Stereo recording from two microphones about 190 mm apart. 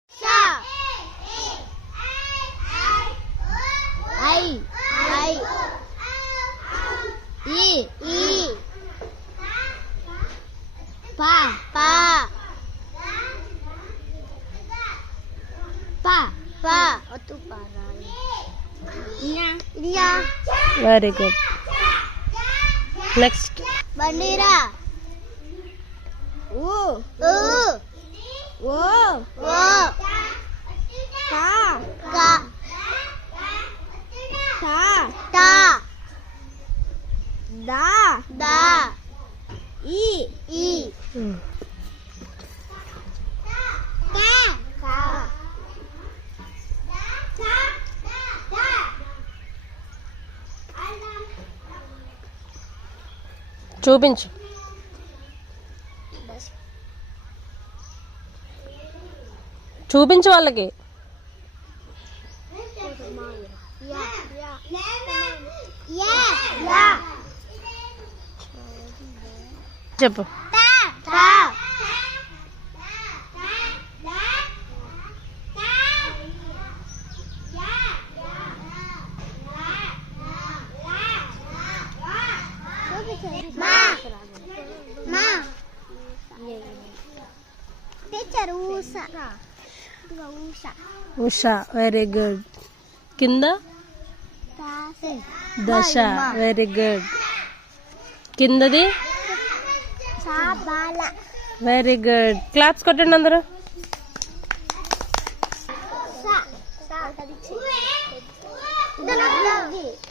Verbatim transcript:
I I E E Pa Pa Pa Pa itu parah. Nya Nya. Very good. Next. Bandera. Oh oh oh oh Ka Ka Ta Ta Da Da I I hmm. Ka Ka Da Da చూపించు. చూపించు వాళ్ళకి. చెప్పు. Usha very good. కింద దశ very good. కిందది very good. Claps కొట్టండి అందరూ.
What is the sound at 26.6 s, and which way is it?
A child's voice, 20° left (ahead or behind).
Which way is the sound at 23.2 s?
5° left (ahead or behind).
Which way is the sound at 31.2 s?
20° left (ahead or behind).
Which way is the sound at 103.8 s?
20° left (ahead or behind).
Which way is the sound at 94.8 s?
15° left (ahead or behind).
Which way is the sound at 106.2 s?
20° left (ahead or behind).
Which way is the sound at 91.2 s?
15° left (ahead or behind).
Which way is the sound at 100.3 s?
10° left (ahead or behind).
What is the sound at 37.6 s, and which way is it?
A child's voice, 15° left (ahead or behind).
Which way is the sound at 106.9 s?
Centre (ahead or behind).